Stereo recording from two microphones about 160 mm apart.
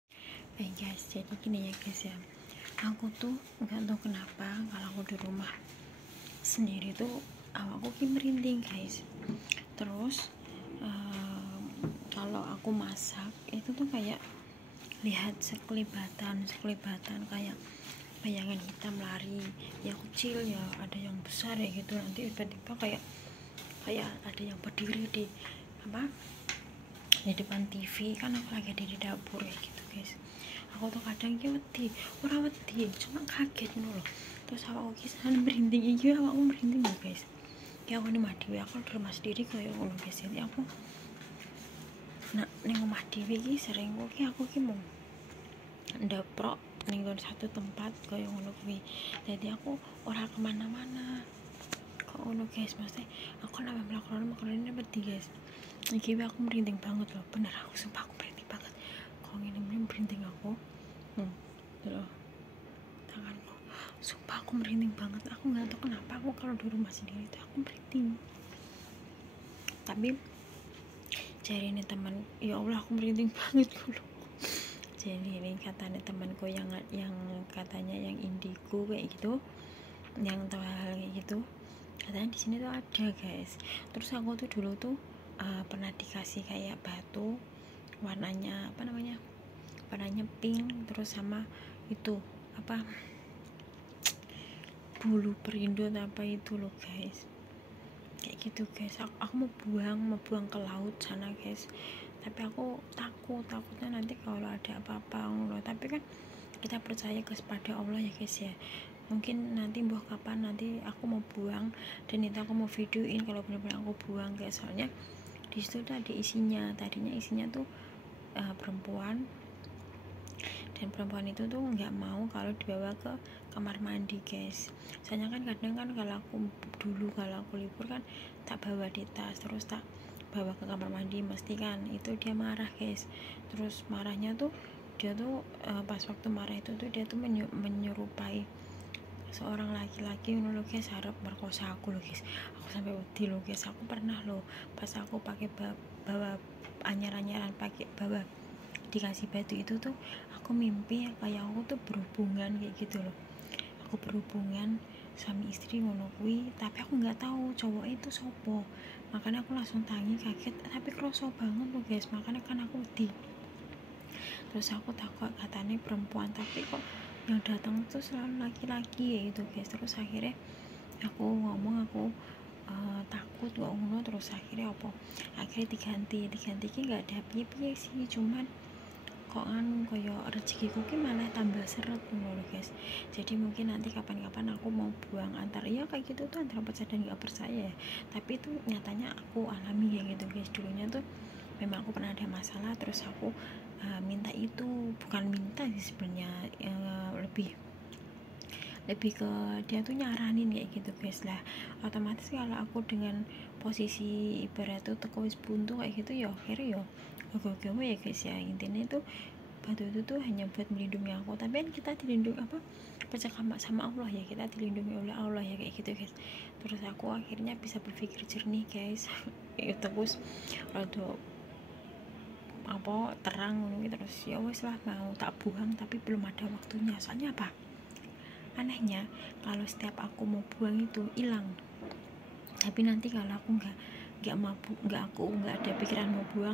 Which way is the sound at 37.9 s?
5° left (ahead or behind).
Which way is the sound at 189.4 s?
15° left (ahead or behind).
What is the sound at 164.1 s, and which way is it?
Speech, 15° left (ahead or behind).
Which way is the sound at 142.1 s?
10° left (ahead or behind).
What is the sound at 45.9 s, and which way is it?
Speech, 5° left (ahead or behind).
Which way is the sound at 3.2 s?
20° left (ahead or behind).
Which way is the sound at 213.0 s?
10° left (ahead or behind).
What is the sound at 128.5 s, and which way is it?
Speech, 15° left (ahead or behind).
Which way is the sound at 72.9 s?
25° left (ahead or behind).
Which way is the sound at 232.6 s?
10° left (ahead or behind).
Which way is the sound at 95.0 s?
10° left (ahead or behind).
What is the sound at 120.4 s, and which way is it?
Speech, 15° left (ahead or behind).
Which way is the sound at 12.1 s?
15° left (ahead or behind).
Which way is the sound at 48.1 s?
5° left (ahead or behind).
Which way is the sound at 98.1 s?
15° left (ahead or behind).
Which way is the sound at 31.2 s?
10° left (ahead or behind).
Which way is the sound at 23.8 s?
10° left (ahead or behind).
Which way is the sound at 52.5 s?
10° left (ahead or behind).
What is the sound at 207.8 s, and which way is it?
Speech, 10° left (ahead or behind).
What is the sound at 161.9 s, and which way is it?
A woman's voice, 15° left (ahead or behind).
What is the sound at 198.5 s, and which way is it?
Speech, 15° left (ahead or behind).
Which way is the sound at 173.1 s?
20° left (ahead or behind).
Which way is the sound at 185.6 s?
15° left (ahead or behind).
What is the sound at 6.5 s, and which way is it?
A woman's voice, 10° left (ahead or behind).